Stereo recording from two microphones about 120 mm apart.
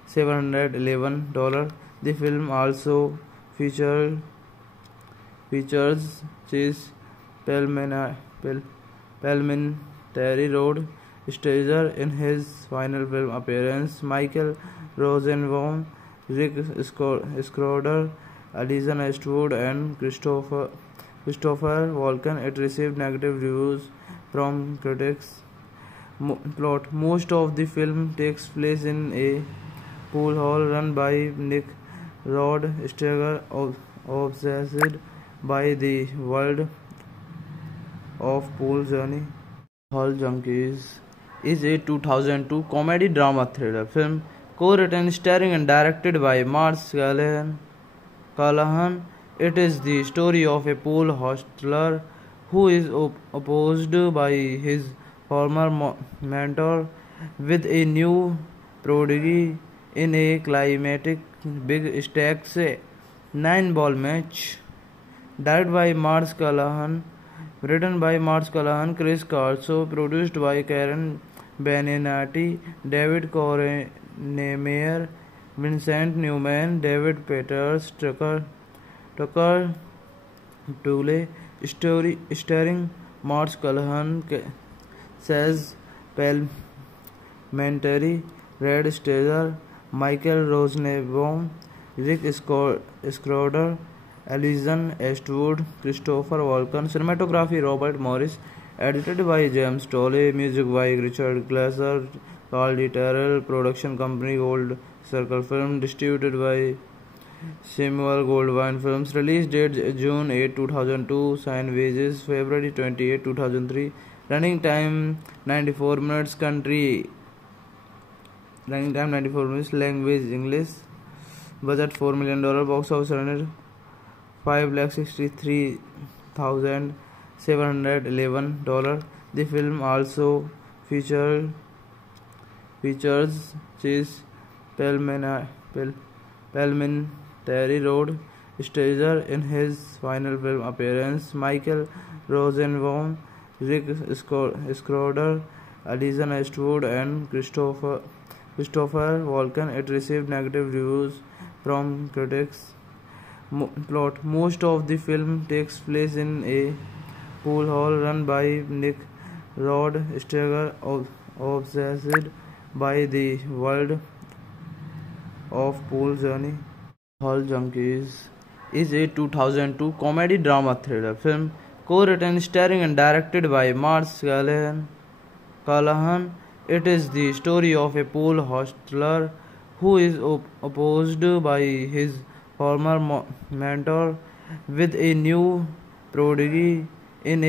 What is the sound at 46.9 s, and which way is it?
A man's voice, 10° left (ahead or behind).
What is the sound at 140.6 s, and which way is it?
Speech, 15° left (ahead or behind).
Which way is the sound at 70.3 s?
15° left (ahead or behind).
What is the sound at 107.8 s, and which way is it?
A man's voice, 15° left (ahead or behind).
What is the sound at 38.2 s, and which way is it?
Speech, 20° left (ahead or behind).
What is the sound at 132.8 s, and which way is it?
A man's voice, 15° left (ahead or behind).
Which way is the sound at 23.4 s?
25° left (ahead or behind).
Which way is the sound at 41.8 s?
Centre (ahead or behind).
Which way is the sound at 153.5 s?
15° left (ahead or behind).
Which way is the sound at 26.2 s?
15° left (ahead or behind).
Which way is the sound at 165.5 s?
20° left (ahead or behind).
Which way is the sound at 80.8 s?
15° left (ahead or behind).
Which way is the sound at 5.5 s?
15° left (ahead or behind).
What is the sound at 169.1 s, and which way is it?
A man's voice, centre (ahead or behind).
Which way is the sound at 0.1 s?
15° left (ahead or behind).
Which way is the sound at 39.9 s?
15° left (ahead or behind).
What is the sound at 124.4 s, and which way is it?
Speech, 20° left (ahead or behind).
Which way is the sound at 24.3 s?
20° left (ahead or behind).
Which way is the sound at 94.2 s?
25° left (ahead or behind).